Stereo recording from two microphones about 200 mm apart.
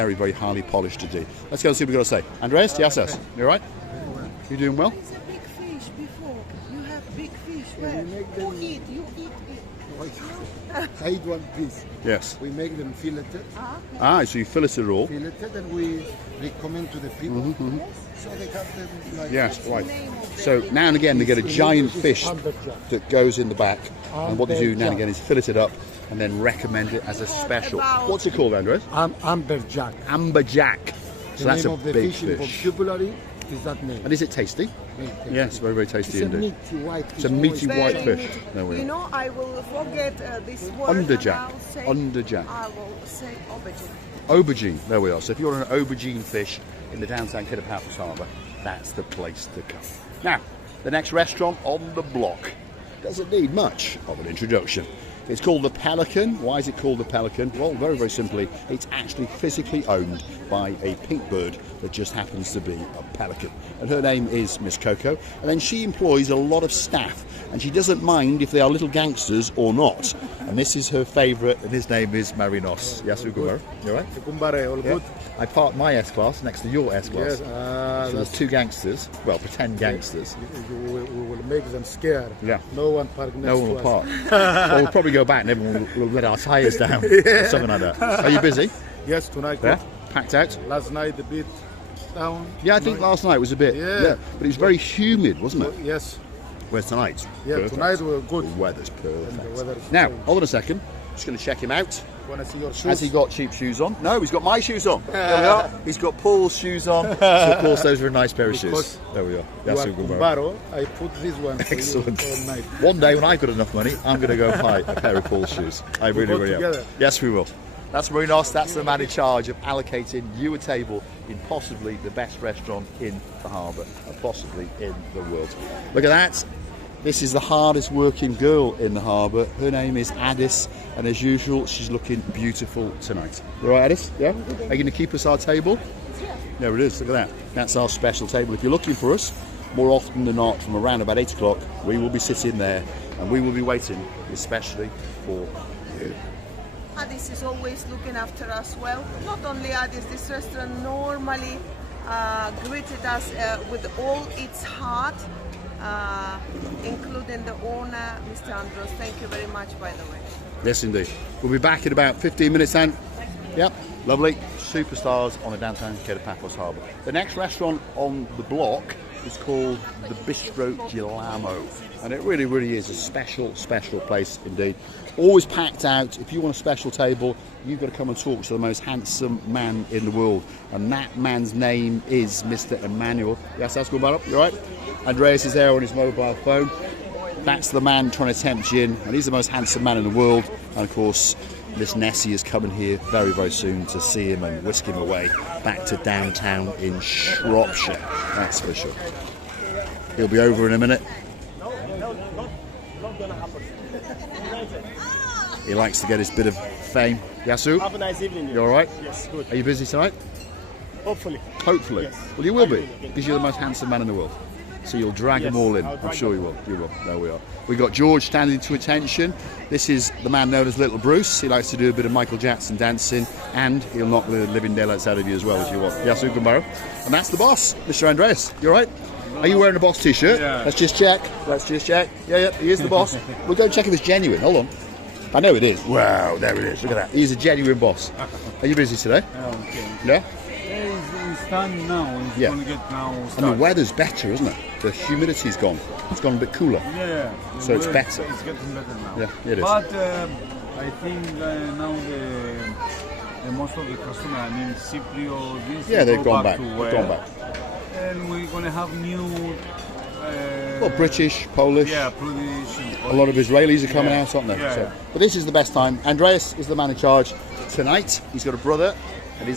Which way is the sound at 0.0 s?
45° left (ahead or behind).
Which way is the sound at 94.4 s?
65° left (ahead or behind).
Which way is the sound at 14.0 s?
50° left (ahead or behind).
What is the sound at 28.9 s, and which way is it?
A man's voice, 10° left (ahead or behind).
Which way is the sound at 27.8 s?
55° left (ahead or behind).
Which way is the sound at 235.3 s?
30° left (ahead or behind).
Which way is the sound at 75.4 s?
60° left (ahead or behind).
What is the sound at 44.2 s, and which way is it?
A man's voice, 65° left (ahead or behind).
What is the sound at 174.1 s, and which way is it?
Speech, 35° left (ahead or behind).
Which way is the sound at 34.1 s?
65° left (ahead or behind).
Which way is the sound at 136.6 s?
45° left (ahead or behind).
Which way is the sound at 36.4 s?
10° left (ahead or behind).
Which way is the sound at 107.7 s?
50° left (ahead or behind).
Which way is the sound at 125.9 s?
45° left (ahead or behind).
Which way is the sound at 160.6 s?
60° left (ahead or behind).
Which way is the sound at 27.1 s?
10° right (ahead or behind).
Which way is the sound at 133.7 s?
45° left (ahead or behind).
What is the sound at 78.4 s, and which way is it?
Speech, 60° left (ahead or behind).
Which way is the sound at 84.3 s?
5° left (ahead or behind).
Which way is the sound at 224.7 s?
65° left (ahead or behind).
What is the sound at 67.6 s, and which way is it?
Speech, 40° left (ahead or behind).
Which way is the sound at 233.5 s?
25° left (ahead or behind).